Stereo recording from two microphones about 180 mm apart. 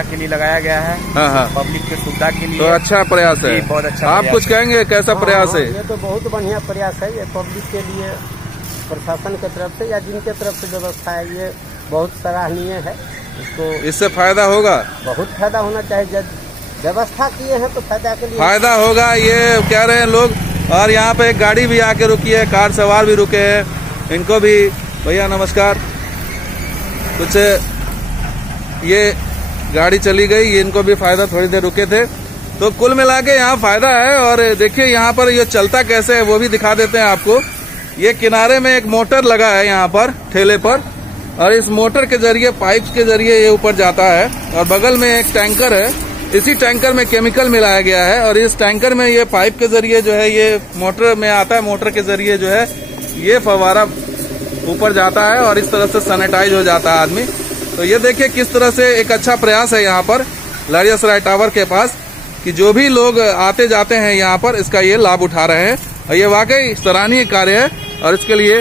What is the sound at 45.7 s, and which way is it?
Speech, 10° left (ahead or behind).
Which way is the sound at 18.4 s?
Centre (ahead or behind).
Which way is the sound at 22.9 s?
Centre (ahead or behind).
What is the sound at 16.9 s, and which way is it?
Speech, 25° right (ahead or behind).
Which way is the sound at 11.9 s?
10° right (ahead or behind).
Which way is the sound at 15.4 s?
10° right (ahead or behind).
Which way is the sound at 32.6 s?
Centre (ahead or behind).